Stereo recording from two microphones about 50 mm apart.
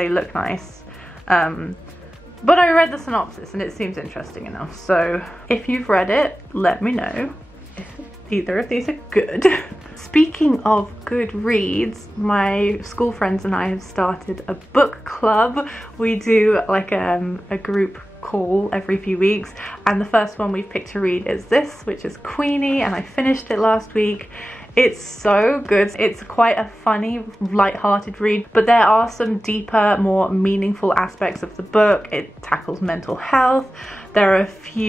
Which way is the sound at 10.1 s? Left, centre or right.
Left.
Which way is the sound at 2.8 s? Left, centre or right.
Centre.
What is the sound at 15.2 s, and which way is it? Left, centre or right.
A woman's voice, left.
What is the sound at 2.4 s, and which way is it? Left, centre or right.
Speech, left.